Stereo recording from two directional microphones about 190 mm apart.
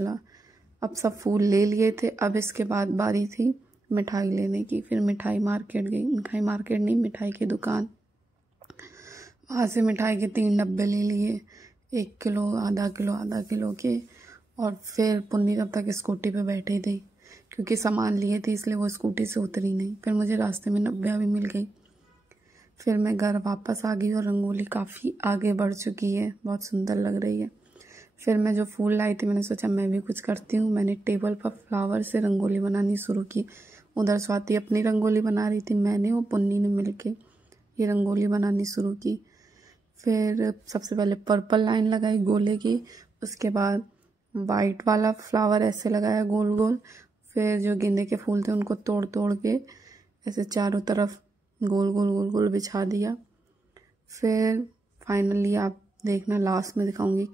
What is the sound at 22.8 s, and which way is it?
Speech, 15° right (ahead or behind).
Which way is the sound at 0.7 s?
15° right (ahead or behind).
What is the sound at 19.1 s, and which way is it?
Speech, 15° right (ahead or behind).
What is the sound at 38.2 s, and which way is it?
Speech, 15° right (ahead or behind).